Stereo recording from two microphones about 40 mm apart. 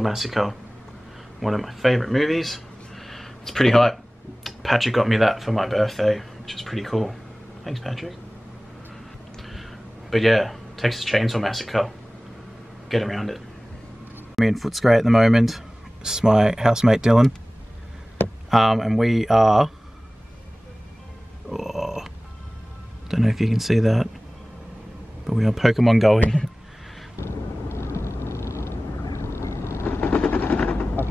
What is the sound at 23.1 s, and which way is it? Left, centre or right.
Speech, centre.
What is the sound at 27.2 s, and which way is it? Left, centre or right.
Vehicle, left.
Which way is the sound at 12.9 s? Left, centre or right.
Centre.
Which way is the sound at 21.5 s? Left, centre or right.
Centre.